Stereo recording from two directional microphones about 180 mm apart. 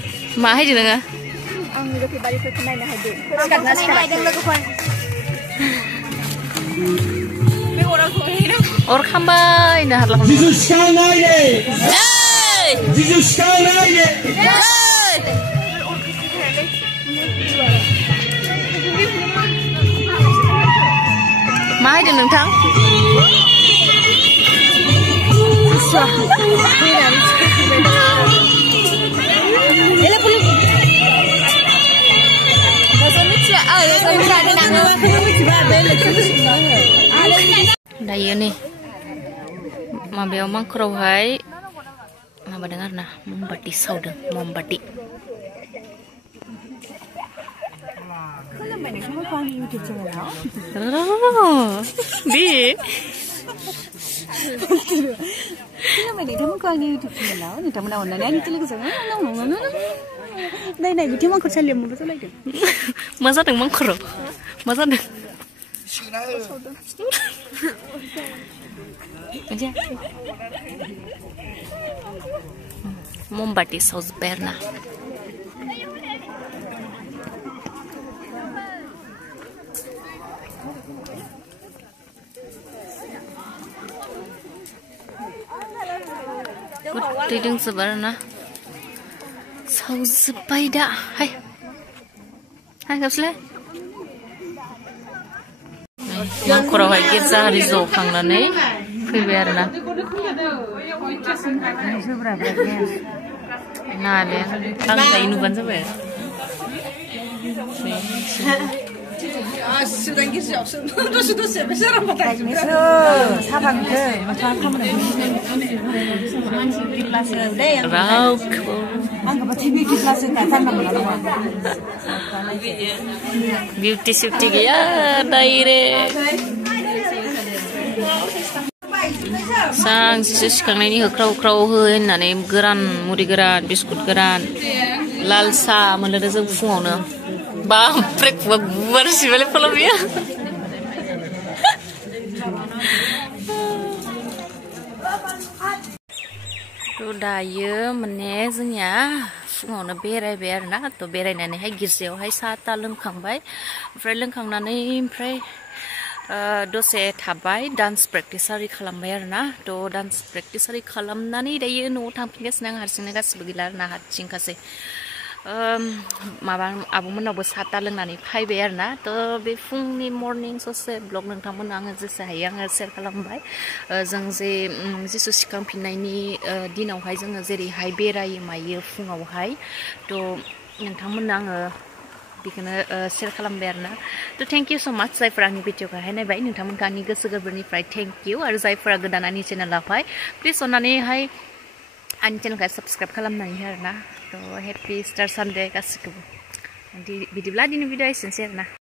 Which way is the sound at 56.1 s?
30° right (ahead or behind).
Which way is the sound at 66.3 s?
25° right (ahead or behind).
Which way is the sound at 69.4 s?
30° right (ahead or behind).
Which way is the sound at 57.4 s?
20° right (ahead or behind).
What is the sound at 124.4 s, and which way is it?
Music, 20° right (ahead or behind).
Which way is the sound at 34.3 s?
30° right (ahead or behind).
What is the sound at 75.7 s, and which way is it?
Children playing, 45° right (ahead or behind).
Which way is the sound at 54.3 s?
40° right (ahead or behind).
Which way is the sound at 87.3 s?
5° right (ahead or behind).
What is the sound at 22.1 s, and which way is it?
Music, 15° right (ahead or behind).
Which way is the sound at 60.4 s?
10° right (ahead or behind).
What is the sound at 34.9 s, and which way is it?
Music, 40° left (ahead or behind).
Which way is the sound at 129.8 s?
5° right (ahead or behind).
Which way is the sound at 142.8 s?
Centre (ahead or behind).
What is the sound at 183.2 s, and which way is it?
Speech, 10° left (ahead or behind).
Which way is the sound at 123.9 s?
10° right (ahead or behind).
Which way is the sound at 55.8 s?
10° right (ahead or behind).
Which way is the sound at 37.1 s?
35° left (ahead or behind).